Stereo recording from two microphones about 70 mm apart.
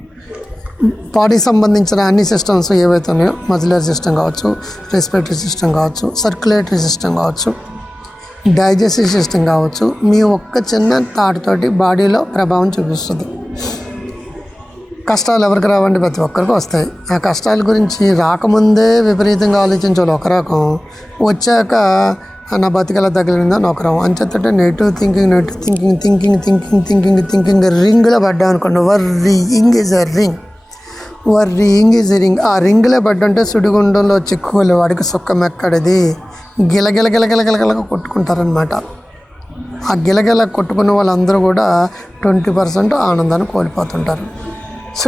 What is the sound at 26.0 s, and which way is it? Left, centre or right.
Speech, left.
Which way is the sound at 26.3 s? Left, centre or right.
Left.